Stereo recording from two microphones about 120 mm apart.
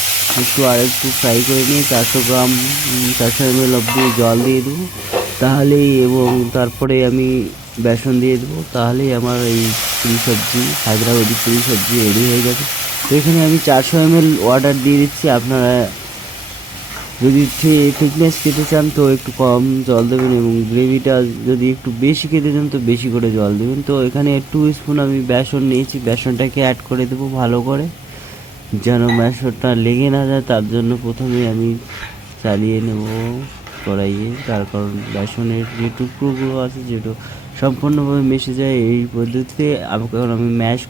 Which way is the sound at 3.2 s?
10° right (ahead or behind).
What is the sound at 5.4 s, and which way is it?
Speech, 25° right (ahead or behind).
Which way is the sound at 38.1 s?
25° right (ahead or behind).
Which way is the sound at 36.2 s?
35° right (ahead or behind).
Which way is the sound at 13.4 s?
25° right (ahead or behind).